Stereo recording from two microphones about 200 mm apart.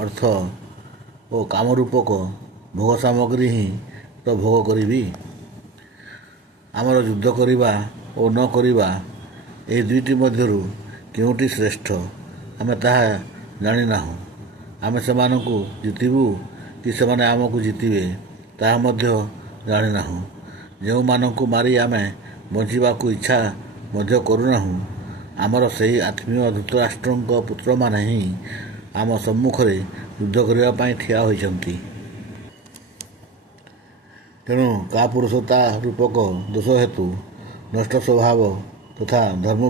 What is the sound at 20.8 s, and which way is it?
A man's voice, 65° right (ahead or behind).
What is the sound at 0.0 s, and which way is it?
A man's voice, 60° right (ahead or behind).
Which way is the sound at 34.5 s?
60° right (ahead or behind).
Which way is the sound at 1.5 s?
60° right (ahead or behind).